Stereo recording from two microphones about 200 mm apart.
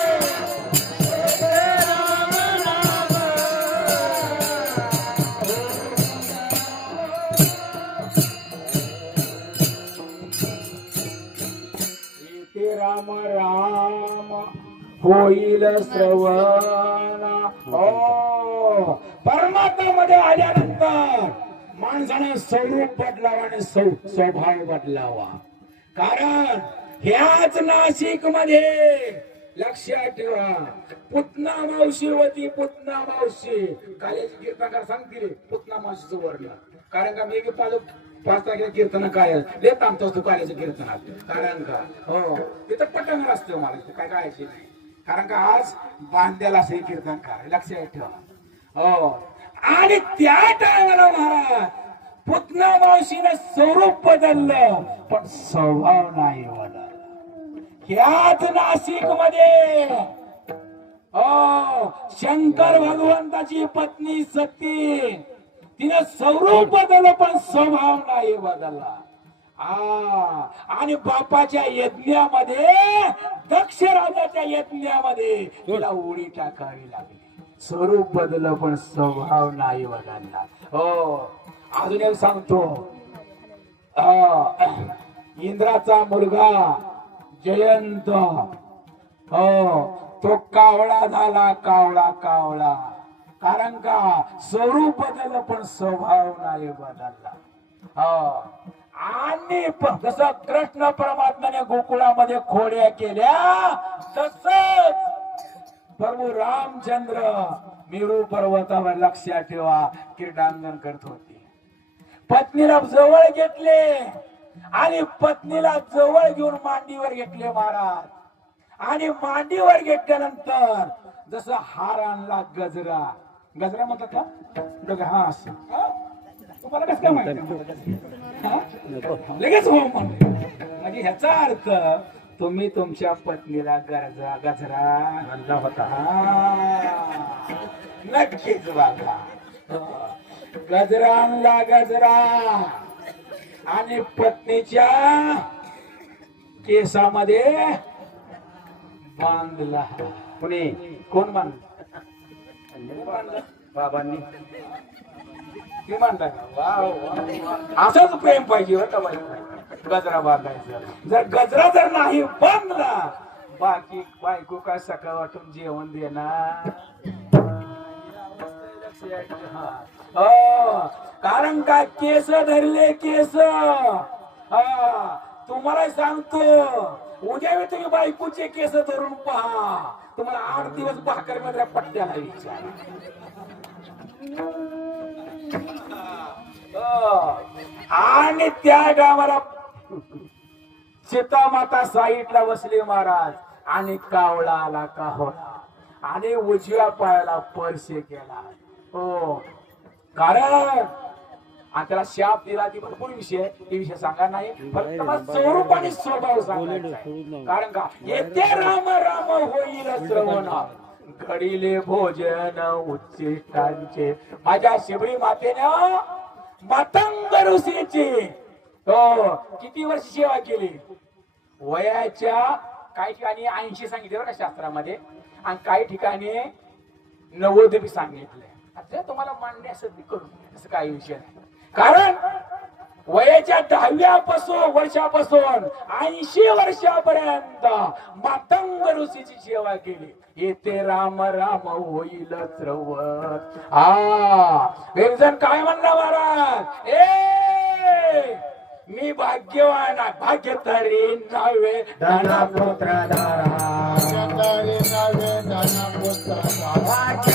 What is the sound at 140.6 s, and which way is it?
Music, 60° left (ahead or behind).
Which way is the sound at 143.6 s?
55° left (ahead or behind).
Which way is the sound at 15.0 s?
25° right (ahead or behind).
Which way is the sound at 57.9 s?
35° right (ahead or behind).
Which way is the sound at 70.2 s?
30° right (ahead or behind).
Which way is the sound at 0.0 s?
5° right (ahead or behind).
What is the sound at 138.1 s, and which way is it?
Speech, 60° left (ahead or behind).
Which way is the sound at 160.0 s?
10° left (ahead or behind).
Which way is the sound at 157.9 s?
25° left (ahead or behind).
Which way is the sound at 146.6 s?
50° left (ahead or behind).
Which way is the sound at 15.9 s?
40° right (ahead or behind).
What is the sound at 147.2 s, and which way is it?
Speech, 50° left (ahead or behind).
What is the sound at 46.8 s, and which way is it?
A man's voice, 60° right (ahead or behind).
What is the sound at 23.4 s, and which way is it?
A man's voice, 45° right (ahead or behind).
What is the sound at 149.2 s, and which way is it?
Speech, 40° left (ahead or behind).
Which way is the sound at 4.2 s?
10° left (ahead or behind).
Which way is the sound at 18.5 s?
35° right (ahead or behind).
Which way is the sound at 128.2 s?
40° left (ahead or behind).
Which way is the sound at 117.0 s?
15° left (ahead or behind).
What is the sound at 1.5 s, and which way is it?
Music, 15° right (ahead or behind).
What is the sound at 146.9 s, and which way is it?
Speech, 35° left (ahead or behind).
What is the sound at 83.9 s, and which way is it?
A man's voice, 30° right (ahead or behind).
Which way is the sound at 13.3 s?
30° right (ahead or behind).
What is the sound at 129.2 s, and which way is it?
Speech, 45° left (ahead or behind).